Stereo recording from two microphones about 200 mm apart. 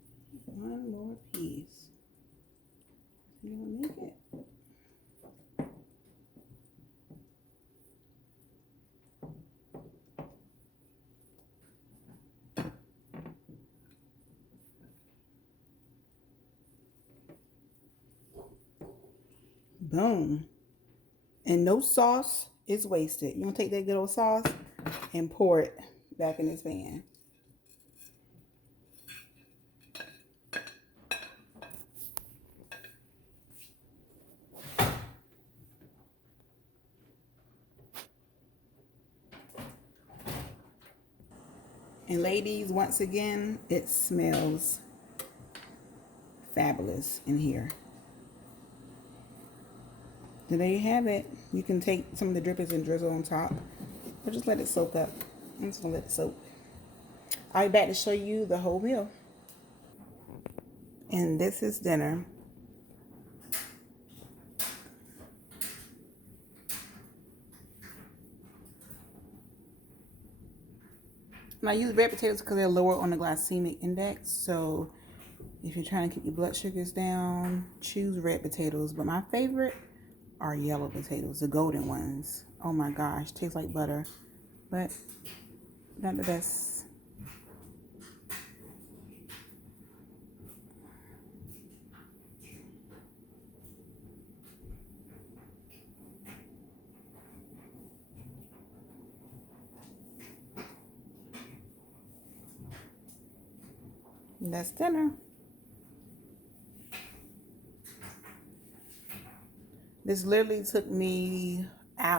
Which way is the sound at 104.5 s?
10° right (ahead or behind).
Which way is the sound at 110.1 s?
15° right (ahead or behind).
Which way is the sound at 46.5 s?
40° left (ahead or behind).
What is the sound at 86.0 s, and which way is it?
Speech, 10° right (ahead or behind).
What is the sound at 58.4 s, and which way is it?
Speech, 15° left (ahead or behind).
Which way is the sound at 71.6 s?
20° right (ahead or behind).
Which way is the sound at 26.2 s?
40° left (ahead or behind).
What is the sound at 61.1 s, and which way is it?
A woman's voice, 15° right (ahead or behind).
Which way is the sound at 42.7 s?
40° left (ahead or behind).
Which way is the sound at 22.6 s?
20° left (ahead or behind).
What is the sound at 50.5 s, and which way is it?
A woman's voice, 30° left (ahead or behind).